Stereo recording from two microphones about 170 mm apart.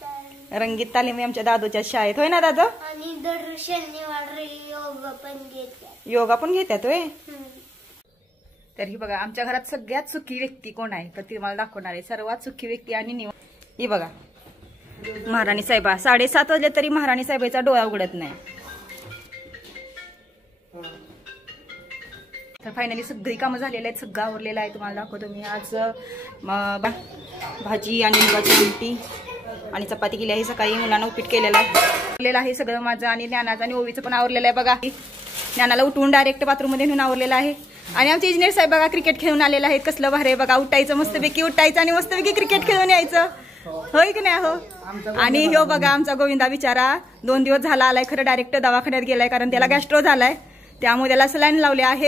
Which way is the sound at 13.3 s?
15° right (ahead or behind).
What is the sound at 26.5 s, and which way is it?
A woman's voice, 15° right (ahead or behind).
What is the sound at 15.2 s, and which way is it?
Speech, 10° right (ahead or behind).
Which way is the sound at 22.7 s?
5° right (ahead or behind).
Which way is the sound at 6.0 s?
10° right (ahead or behind).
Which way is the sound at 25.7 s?
30° right (ahead or behind).